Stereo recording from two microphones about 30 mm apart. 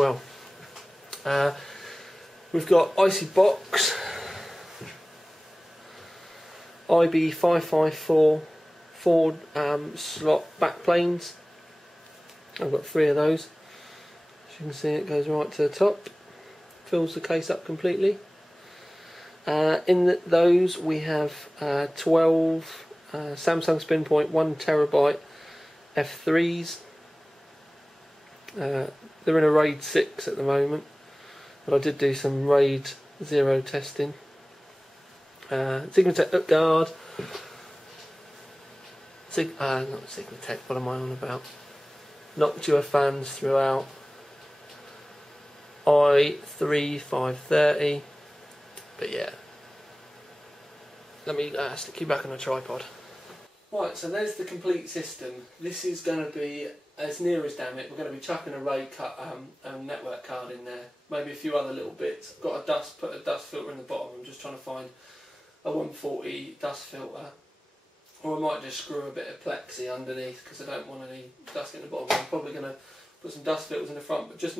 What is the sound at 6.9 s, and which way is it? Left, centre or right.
Speech, centre.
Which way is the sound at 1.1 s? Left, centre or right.
Centre.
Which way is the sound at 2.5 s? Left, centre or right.
Centre.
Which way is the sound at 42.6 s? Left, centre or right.
Centre.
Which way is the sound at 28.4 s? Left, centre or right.
Centre.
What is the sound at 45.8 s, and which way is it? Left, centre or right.
Speech, centre.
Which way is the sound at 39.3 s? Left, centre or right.
Centre.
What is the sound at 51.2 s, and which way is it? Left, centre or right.
Speech, centre.